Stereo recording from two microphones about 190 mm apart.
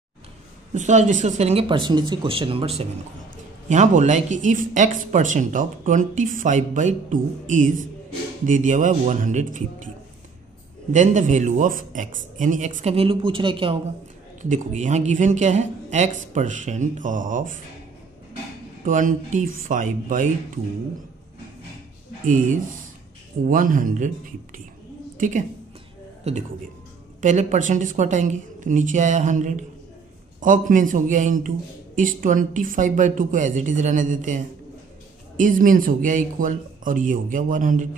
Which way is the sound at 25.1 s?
45° right (ahead or behind).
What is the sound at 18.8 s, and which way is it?
A man's voice, 45° right (ahead or behind).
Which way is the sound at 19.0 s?
45° right (ahead or behind).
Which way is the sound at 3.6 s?
40° right (ahead or behind).